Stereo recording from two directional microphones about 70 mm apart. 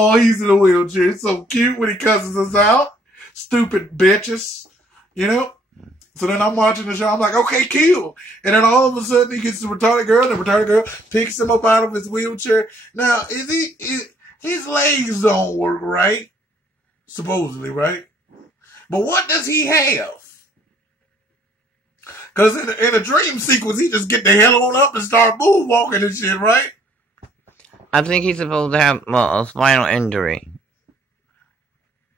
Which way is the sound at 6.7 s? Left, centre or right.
Centre.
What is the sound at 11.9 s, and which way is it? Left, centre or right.
Speech, centre.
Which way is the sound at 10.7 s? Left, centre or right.
Left.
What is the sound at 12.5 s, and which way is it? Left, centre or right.
Speech, left.